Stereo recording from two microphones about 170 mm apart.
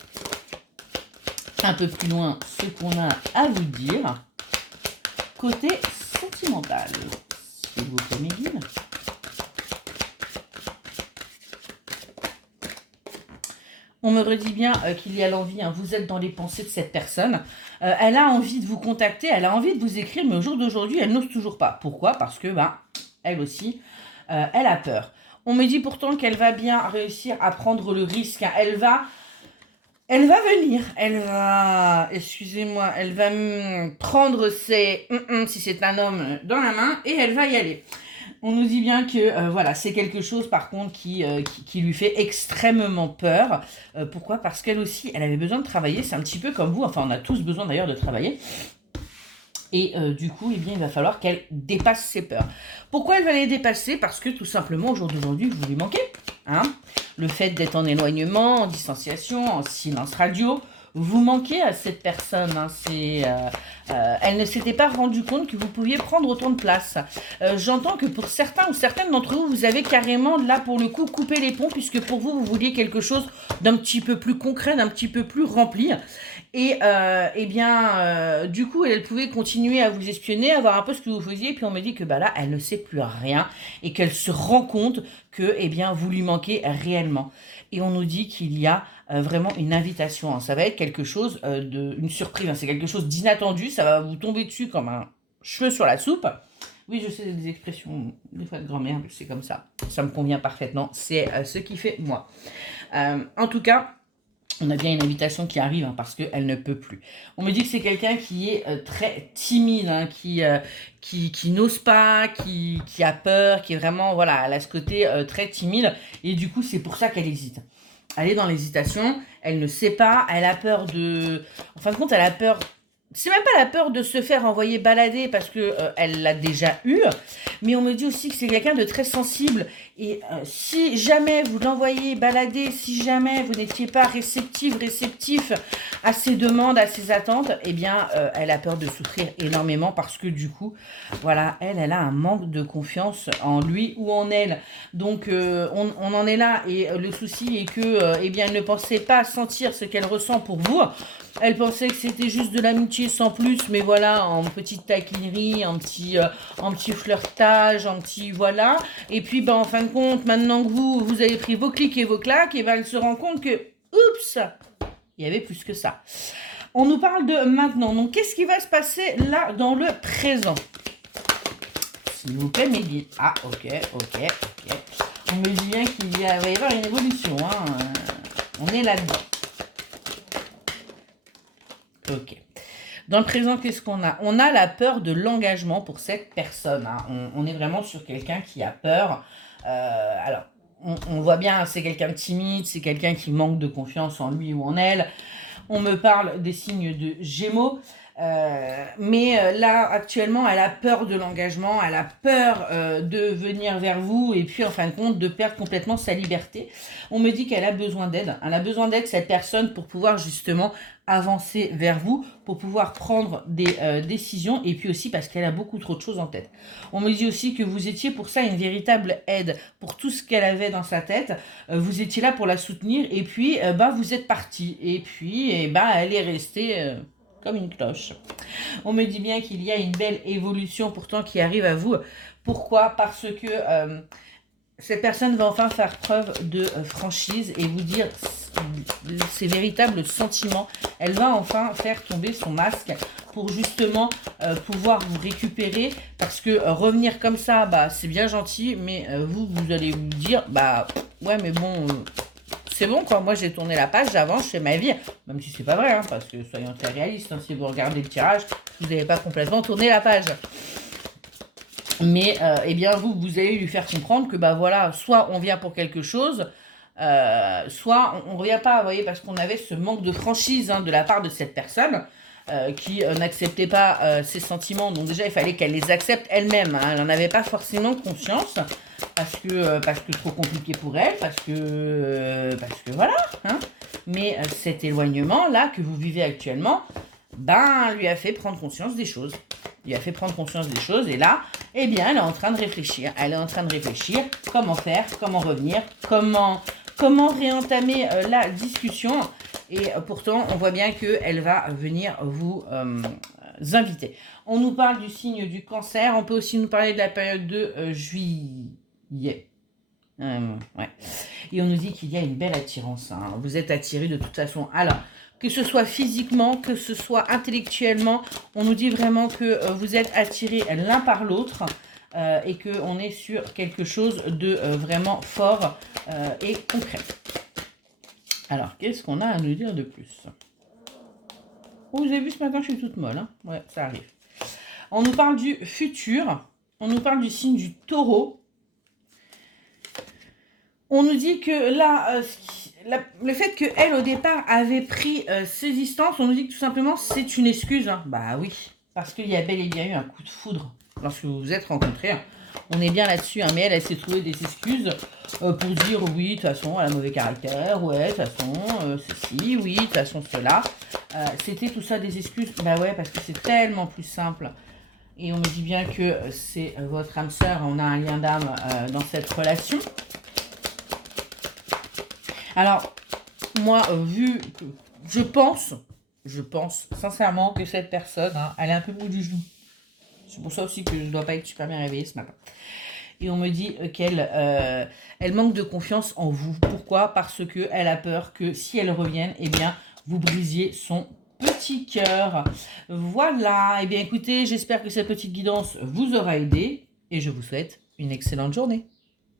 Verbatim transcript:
un peu plus loin ce qu'on a à vous dire. Côté sentimental, s'il vous plaît, mes guides. On me redit bien euh, qu'il y a l'envie, hein, vous êtes dans les pensées de cette personne. Euh, elle a envie de vous contacter, elle a envie de vous écrire, mais au jour d'aujourd'hui, elle n'ose toujours pas. Pourquoi? Parce que, bah, elle aussi, euh, elle a peur. On me dit pourtant qu'elle va bien réussir à prendre le risque. Hein. Elle va... Elle va venir, elle va, excusez-moi, elle va mm, prendre ses, mm, mm, si c'est un homme, dans la main et elle va y aller. On nous dit bien que, euh, voilà, c'est quelque chose par contre qui, euh, qui, qui lui fait extrêmement peur. Euh, pourquoi? Parce qu'elle aussi, elle avait besoin de travailler, c'est un petit peu comme vous, enfin on a tous besoin d'ailleurs de travailler. Et euh, du coup, eh bien, il va falloir qu'elle dépasse ses peurs. Pourquoi elle va les dépasser? Parce que tout simplement, au jour d'aujourd'hui, vous lui manquez. Hein, le fait d'être en éloignement, en distanciation, en silence radio, vous manquez à cette personne. Hein, c'est, euh, euh, elle ne s'était pas rendue compte que vous pouviez prendre autant de place. Euh, j'entends que pour certains ou certaines d'entre vous, vous avez carrément, là, pour le coup, coupé les ponts, puisque pour vous, vous vouliez quelque chose d'un petit peu plus concret, d'un petit peu plus rempli. Et euh, eh bien, euh, du coup, elle pouvait continuer à vous espionner, à voir un peu ce que vous faisiez. Et puis on me dit que bah là, elle ne sait plus rien et qu'elle se rend compte que eh bien, vous lui manquez réellement. Et on nous dit qu'il y a euh, vraiment une invitation. Hein. Ça va être quelque chose euh, de, une surprise. Hein. C'est quelque chose d'inattendu. Ça va vous tomber dessus comme un cheveu sur la soupe. Oui, je sais des expressions des fois de grand-mère, c'est comme ça. Ça me convient parfaitement. C'est euh, ce qui fait moi. Euh, en tout cas. On a bien une invitation qui arrive hein, parce qu'elle ne peut plus. On me dit que c'est quelqu'un qui est euh, très timide, hein, qui, euh, qui, qui n'ose pas, qui, qui a peur, qui est vraiment, voilà, elle a ce côté euh, très timide. Et du coup, c'est pour ça qu'elle hésite. Elle est dans l'hésitation, elle ne sait pas, elle a peur de... En fin de compte, elle a peur... C'est même pas la peur de se faire envoyer balader parce que euh, elle l'a déjà eu, mais on me dit aussi que c'est quelqu'un de très sensible et euh, si jamais vous l'envoyez balader, si jamais vous n'étiez pas réceptive, réceptif à ses demandes, à ses attentes, eh bien euh, elle a peur de souffrir énormément parce que du coup, voilà, elle, elle a un manque de confiance en lui ou en elle. Donc euh, on, on en est là et euh, le souci est que, euh, eh bien, elle ne pensait pas sentir ce qu'elle ressent pour vous. Elle pensait que c'était juste de l'amitié sans plus, mais voilà, en petite taquinerie, en petit, euh, en petit flirtage, en petit voilà. Et puis, ben, en fin de compte, maintenant que vous, vous avez pris vos clics et vos claques, et ben, elle se rend compte que, oups, il y avait plus que ça. On nous parle de maintenant. Donc, qu'est-ce qui va se passer là dans le présent? S'il vous plaît, mes guides. Ah, ok, ok, ok. On me dit bien qu'il y a, va y avoir une évolution. Hein. On est là-dedans. Ok. Dans le présent, qu'est-ce qu'on a? On a la peur de l'engagement pour cette personne. Hein. On, on est vraiment sur quelqu'un qui a peur. Euh, alors, on, on voit bien, c'est quelqu'un de timide, c'est quelqu'un qui manque de confiance en lui ou en elle. On me parle des signes de Gémeaux. Euh, mais là, actuellement, elle a peur de l'engagement, elle a peur euh, de venir vers vous et puis, en fin de compte, de perdre complètement sa liberté. On me dit qu'elle a besoin d'aide. Elle a besoin d'aide, cette personne, pour pouvoir justement avancer vers vous, pour pouvoir prendre des euh, décisions et puis aussi parce qu'elle a beaucoup trop de choses en tête. On me dit aussi que vous étiez pour ça une véritable aide pour tout ce qu'elle avait dans sa tête. Euh, vous étiez là pour la soutenir et puis euh, bah, vous êtes parti. Et puis eh bah, elle est restée euh, comme une cloche. On me dit bien qu'il y a une belle évolution pourtant qui arrive à vous. Pourquoi? Parce que euh, cette personne va enfin faire preuve de euh, franchise et vous dire ses véritables sentiments. Elle va enfin faire tomber son masque pour justement euh, pouvoir vous récupérer, parce que euh, revenir comme ça, bah c'est bien gentil, mais euh, vous, vous allez vous dire, bah ouais mais bon, euh, c'est bon quoi, moi j'ai tourné la page, j'avance, je fais ma vie, même si c'est pas vrai, hein, parce que soyons très réalistes, hein, si vous regardez le tirage, vous n'avez pas complètement tourné la page. Mais euh, eh bien vous, vous allez lui faire comprendre que bah voilà, soit on vient pour quelque chose, euh, soit on ne revient pas, vous voyez, parce qu'on avait ce manque de franchise hein, de la part de cette personne. Euh, qui euh, n'acceptait pas euh, ses sentiments. Donc déjà, il fallait qu'elle les accepte elle-même. Hein. Elle n'en avait pas forcément conscience, parce que, euh, parce que trop compliqué pour elle, parce que, euh, parce que voilà. Hein. Mais euh, cet éloignement-là que vous vivez actuellement, ben, lui a fait prendre conscience des choses. Lui a fait prendre conscience des choses. Et là, eh bien, elle est en train de réfléchir. Elle est en train de réfléchir comment faire, comment revenir, comment, comment réentamer euh, la discussion. Et pourtant, on voit bien qu'elle va venir vous euh, inviter. On nous parle du signe du cancer. On peut aussi nous parler de la période de euh, juillet. Euh, ouais. Et on nous dit qu'il y a une belle attirance. Hein. Vous êtes attirés de toute façon. Alors, que ce soit physiquement, que ce soit intellectuellement, on nous dit vraiment que euh, vous êtes attirés l'un par l'autre. Euh, et qu'on est sur quelque chose de euh, vraiment fort euh, et concret. Alors, qu'est-ce qu'on a à nous dire de plus? Oh, vous avez vu ce matin, je suis toute molle. Hein, ouais, ça arrive. On nous parle du futur. On nous parle du signe du taureau. On nous dit que là, euh, la, le fait qu'elle, au départ, avait pris euh, ses distances, on nous dit que tout simplement, c'est une excuse. Hein. Bah oui, parce qu'il y a bel et bien eu un coup de foudre lorsque vous vous êtes rencontrés. Hein. On est bien là-dessus, hein, mais elle, elle s'est trouvée des excuses euh, pour dire oui, de toute façon, elle a mauvais caractère, ouais, de toute façon, euh, ceci, oui, de toute façon, cela. Euh, C'était tout ça des excuses. Bah ouais, parce que c'est tellement plus simple. Et on me dit bien que c'est votre âme sœur, on a un lien d'âme euh, dans cette relation. Alors, moi, euh, vu que je pense, je pense sincèrement que cette personne, hein, elle est un peu mou du genou. C'est pour ça aussi que je ne dois pas être super bien réveillée ce matin. Et on me dit qu'elle euh, elle manque de confiance en vous. Pourquoi? Parce qu'elle a peur que si elle revienne, eh bien, vous brisiez son petit cœur. Voilà. Eh bien, écoutez, j'espère que cette petite guidance vous aura aidé. Et je vous souhaite une excellente journée.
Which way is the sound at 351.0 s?
55° right (ahead or behind).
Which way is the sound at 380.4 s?
45° right (ahead or behind).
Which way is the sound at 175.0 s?
20° right (ahead or behind).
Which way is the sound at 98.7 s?
50° right (ahead or behind).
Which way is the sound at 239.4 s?
55° right (ahead or behind).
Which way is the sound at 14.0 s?
50° right (ahead or behind).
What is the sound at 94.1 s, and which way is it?
Speech, 50° right (ahead or behind).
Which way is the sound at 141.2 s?
50° right (ahead or behind).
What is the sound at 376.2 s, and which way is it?
Speech, 55° right (ahead or behind).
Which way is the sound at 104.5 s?
40° right (ahead or behind).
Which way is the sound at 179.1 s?
20° right (ahead or behind).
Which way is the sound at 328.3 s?
50° right (ahead or behind).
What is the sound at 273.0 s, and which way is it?
Speech, 50° right (ahead or behind).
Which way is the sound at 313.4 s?
65° right (ahead or behind).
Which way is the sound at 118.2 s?
55° right (ahead or behind).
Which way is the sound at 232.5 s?
50° right (ahead or behind).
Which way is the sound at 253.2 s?
55° right (ahead or behind).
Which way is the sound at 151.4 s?
50° right (ahead or behind).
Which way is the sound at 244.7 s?
45° right (ahead or behind).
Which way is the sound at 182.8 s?
50° right (ahead or behind).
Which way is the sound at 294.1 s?
20° right (ahead or behind).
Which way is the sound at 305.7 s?
50° right (ahead or behind).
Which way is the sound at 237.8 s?
20° right (ahead or behind).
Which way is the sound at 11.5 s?
20° right (ahead or behind).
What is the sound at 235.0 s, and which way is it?
Speech, 55° right (ahead or behind).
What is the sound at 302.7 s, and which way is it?
Speech, 50° right (ahead or behind).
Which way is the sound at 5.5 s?
20° right (ahead or behind).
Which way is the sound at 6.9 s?
20° right (ahead or behind).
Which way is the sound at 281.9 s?
45° right (ahead or behind).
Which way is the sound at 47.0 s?
45° right (ahead or behind).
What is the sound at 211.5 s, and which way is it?
Speech, 55° right (ahead or behind).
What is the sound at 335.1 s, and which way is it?
A woman's voice, 50° right (ahead or behind).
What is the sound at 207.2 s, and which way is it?
Speech, 45° right (ahead or behind).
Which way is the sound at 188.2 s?
40° right (ahead or behind).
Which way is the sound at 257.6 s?
45° right (ahead or behind).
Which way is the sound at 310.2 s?
50° right (ahead or behind).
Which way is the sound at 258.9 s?
50° right (ahead or behind).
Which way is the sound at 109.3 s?
45° right (ahead or behind).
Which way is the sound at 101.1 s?
65° right (ahead or behind).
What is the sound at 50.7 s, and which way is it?
Speech, 45° right (ahead or behind).